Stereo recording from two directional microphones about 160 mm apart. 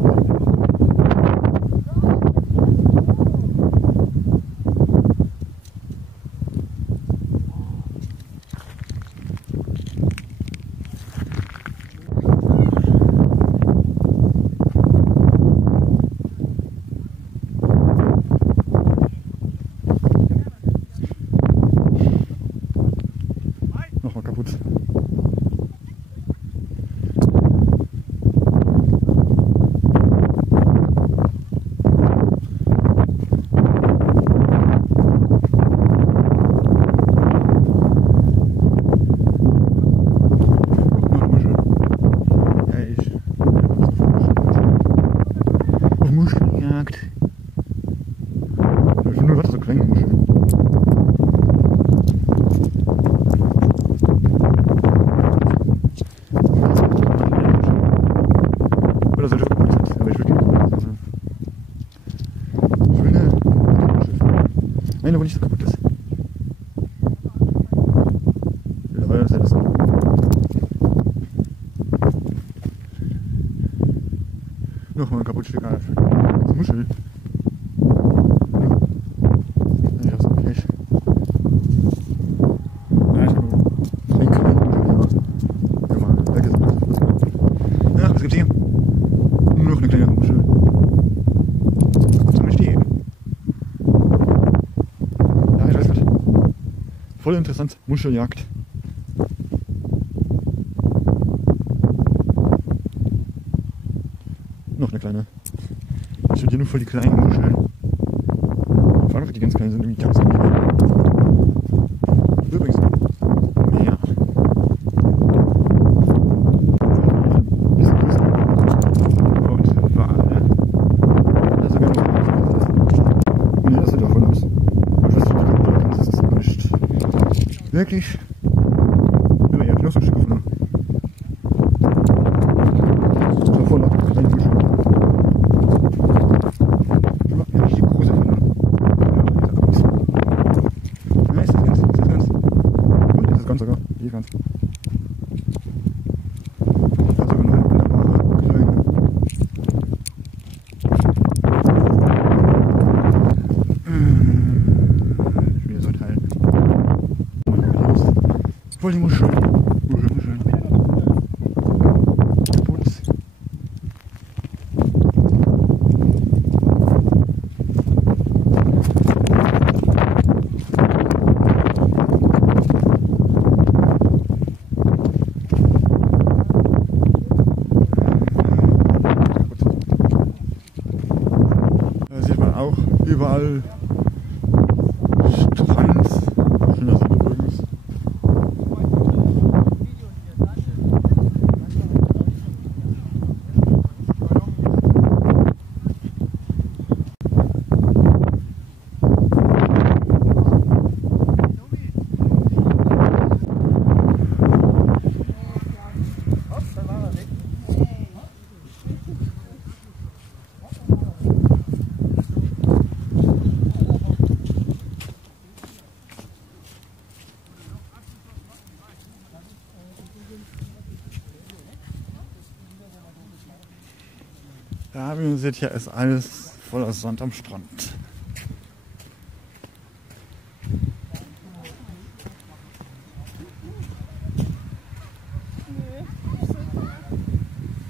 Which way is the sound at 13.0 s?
35° right (ahead or behind).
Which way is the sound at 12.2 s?
35° right (ahead or behind).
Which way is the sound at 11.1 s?
5° left (ahead or behind).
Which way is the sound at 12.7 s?
20° right (ahead or behind).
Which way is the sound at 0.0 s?
30° right (ahead or behind).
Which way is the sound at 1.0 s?
15° right (ahead or behind).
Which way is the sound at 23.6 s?
35° left (ahead or behind).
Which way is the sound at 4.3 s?
35° right (ahead or behind).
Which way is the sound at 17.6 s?
30° right (ahead or behind).